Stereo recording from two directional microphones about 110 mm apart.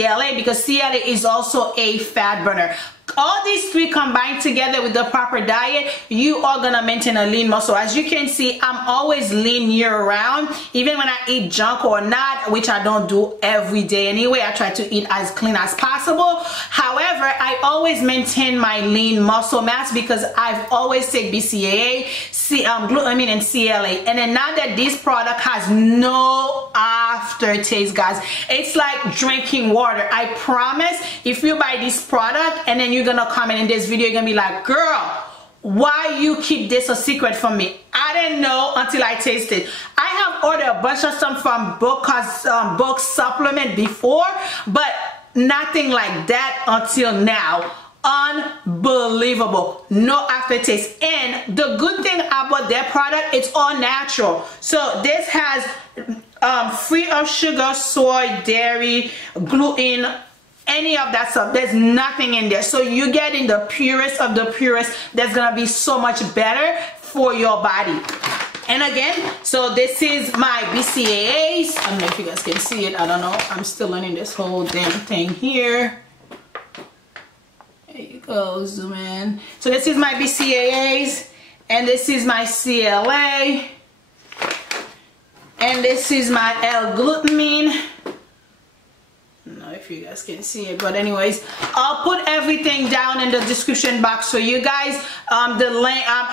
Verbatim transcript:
L A, because C L A is also a fat burner. All these three combined together with the proper diet, you are gonna maintain a lean muscle. As you can see, I'm always lean year round, even when I eat junk or not, which I don't do every day anyway. I try to eat as clean as possible. However, I always maintain my lean muscle mass because I've always take B C A A, C, um, glutamine, and C L A. And then now that this product has no aftertaste, guys, it's like drinking water. I promise, if you buy this product and then you You're gonna comment in this video, you're gonna be like, girl, why you keep this a secret from me? I didn't know until I tasted. I have ordered a bunch of stuff from Book, um, Book Supplement before, but nothing like that until now. Unbelievable. No aftertaste. And the good thing about their product, it's all natural. So this has um, free of sugar, soy, dairy, gluten, any of that stuff. There's nothing in there, so you're getting the purest of the purest. That's gonna be so much better for your body. And again, so this is my B C A As. I don't know if you guys can see it. I don't know, I'm still learning this whole damn thing here. There you go, zoom in. So this is my B C A As, and this is my C L A, and this is my L-glutamine. I don't know if you guys can see it, but anyways, I'll put everything down in the description box for you guys. Um, the link. Um,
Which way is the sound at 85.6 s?
5° left (ahead or behind).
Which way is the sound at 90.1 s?
10° left (ahead or behind).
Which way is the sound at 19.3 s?
5° left (ahead or behind).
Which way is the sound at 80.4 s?
5° left (ahead or behind).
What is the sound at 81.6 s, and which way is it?
A man's voice, 5° left (ahead or behind).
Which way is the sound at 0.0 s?
10° left (ahead or behind).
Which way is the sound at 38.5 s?
5° left (ahead or behind).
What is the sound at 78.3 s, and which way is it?
A man's voice, 15° left (ahead or behind).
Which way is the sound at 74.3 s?
5° right (ahead or behind).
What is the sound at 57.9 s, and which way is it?
A woman's voice, 10° left (ahead or behind).